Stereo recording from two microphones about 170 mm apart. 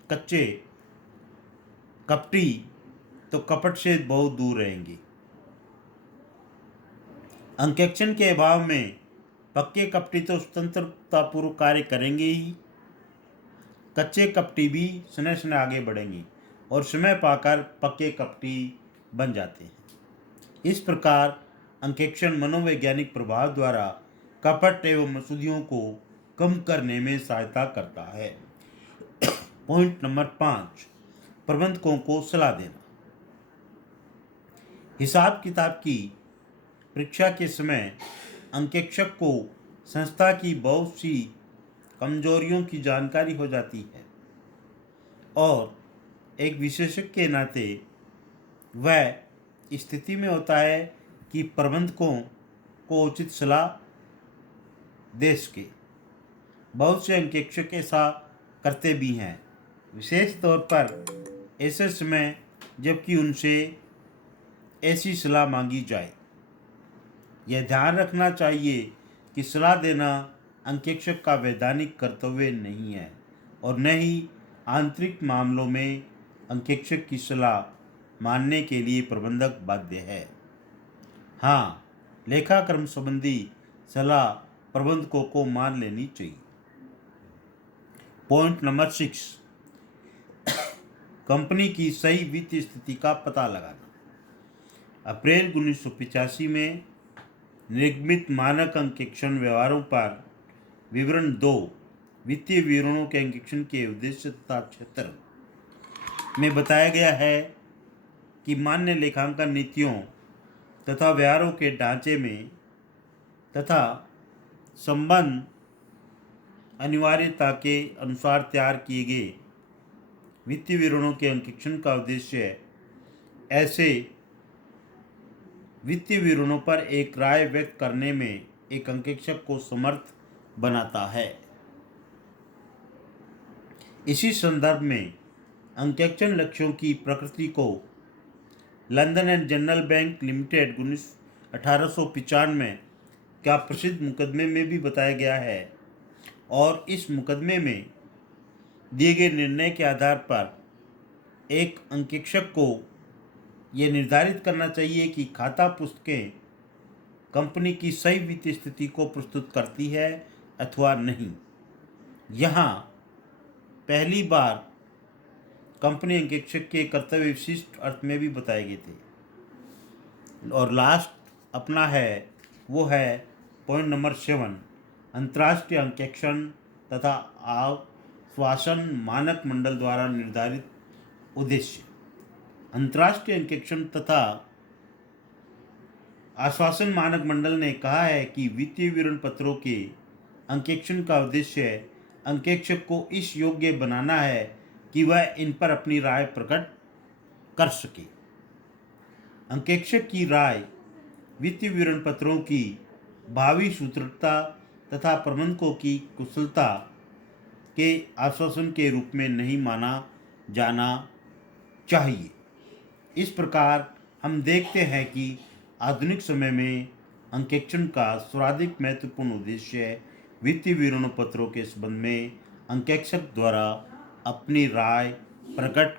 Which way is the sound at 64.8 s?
50° left (ahead or behind).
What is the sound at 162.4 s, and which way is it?
Speech, 50° left (ahead or behind).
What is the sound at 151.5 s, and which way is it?
Speech, 50° left (ahead or behind).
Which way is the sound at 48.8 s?
50° left (ahead or behind).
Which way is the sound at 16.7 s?
50° left (ahead or behind).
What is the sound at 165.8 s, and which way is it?
Speech, 50° left (ahead or behind).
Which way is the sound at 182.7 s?
50° left (ahead or behind).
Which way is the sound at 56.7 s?
55° left (ahead or behind).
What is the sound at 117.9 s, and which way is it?
Speech, 55° left (ahead or behind).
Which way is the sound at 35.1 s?
50° left (ahead or behind).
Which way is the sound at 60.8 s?
25° right (ahead or behind).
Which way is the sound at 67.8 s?
50° left (ahead or behind).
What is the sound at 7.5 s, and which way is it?
Speech, 50° left (ahead or behind).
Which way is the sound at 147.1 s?
50° left (ahead or behind).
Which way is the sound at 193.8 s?
50° left (ahead or behind).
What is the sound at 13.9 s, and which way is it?
Speech, 50° left (ahead or behind).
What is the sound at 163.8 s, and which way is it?
Speech, 50° left (ahead or behind).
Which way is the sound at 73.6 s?
50° left (ahead or behind).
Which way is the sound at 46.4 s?
50° left (ahead or behind).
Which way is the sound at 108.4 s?
55° left (ahead or behind).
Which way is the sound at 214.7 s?
50° left (ahead or behind).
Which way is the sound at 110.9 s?
50° left (ahead or behind).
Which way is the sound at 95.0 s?
55° left (ahead or behind).